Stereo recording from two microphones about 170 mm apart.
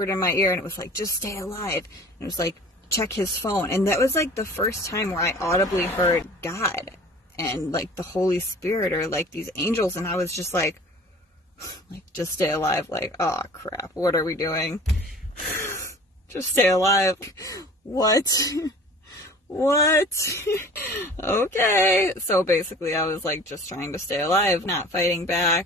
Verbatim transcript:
in my ear, and it was like, just stay alive. And it was like, check his phone. And that was like the first time where I audibly heard God and like the Holy Spirit or like these angels. And I was just like, like, just stay alive. Like, oh crap, what are we doing? Just stay alive. What? What? Okay. So basically I was like just trying to stay alive, not fighting back.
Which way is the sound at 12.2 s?
15° left (ahead or behind).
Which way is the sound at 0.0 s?
15° left (ahead or behind).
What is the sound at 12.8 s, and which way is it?
Speech, 20° left (ahead or behind).